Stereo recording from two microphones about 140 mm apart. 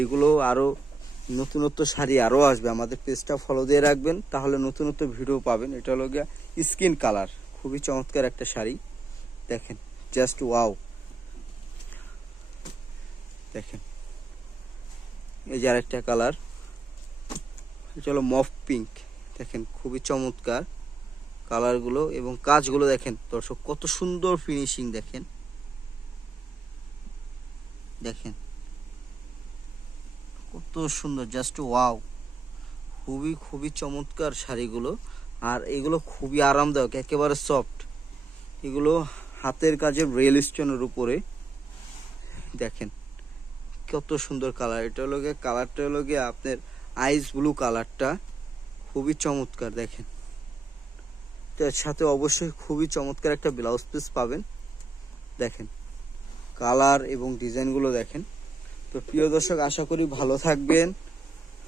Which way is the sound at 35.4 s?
15° left (ahead or behind).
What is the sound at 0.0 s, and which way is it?
Speech, 10° left (ahead or behind).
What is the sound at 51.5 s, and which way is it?
A man's voice, 20° left (ahead or behind).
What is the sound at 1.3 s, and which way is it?
Speech, 30° left (ahead or behind).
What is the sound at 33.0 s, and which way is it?
Speech, centre (ahead or behind).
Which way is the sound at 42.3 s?
10° left (ahead or behind).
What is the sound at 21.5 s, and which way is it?
Speech, centre (ahead or behind).